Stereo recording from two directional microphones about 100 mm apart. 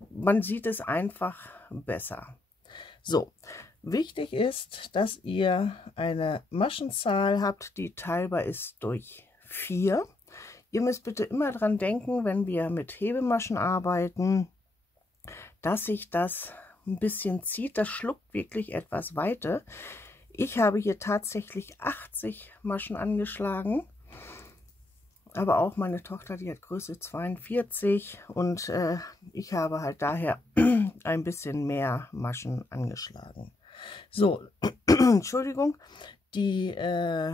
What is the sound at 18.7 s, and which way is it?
Speech, 15° left (ahead or behind).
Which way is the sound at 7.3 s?
35° left (ahead or behind).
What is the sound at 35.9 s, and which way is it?
Speech, 50° left (ahead or behind).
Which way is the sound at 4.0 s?
55° left (ahead or behind).